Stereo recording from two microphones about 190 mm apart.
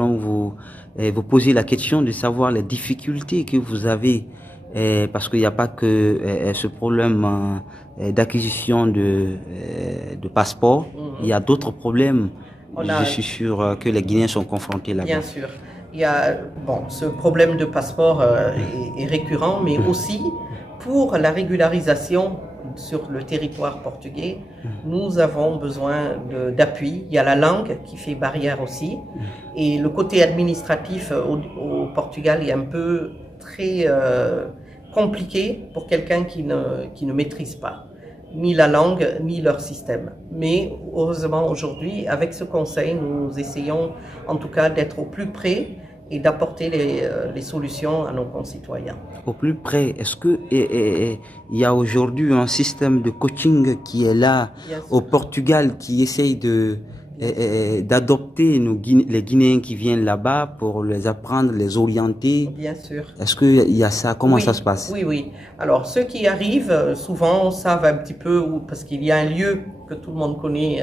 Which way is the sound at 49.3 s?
10° left (ahead or behind).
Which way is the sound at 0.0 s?
10° left (ahead or behind).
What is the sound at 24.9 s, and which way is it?
Speech, 5° right (ahead or behind).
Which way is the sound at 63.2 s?
20° left (ahead or behind).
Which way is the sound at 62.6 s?
5° right (ahead or behind).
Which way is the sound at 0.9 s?
5° left (ahead or behind).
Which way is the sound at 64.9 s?
5° right (ahead or behind).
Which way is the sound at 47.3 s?
Centre (ahead or behind).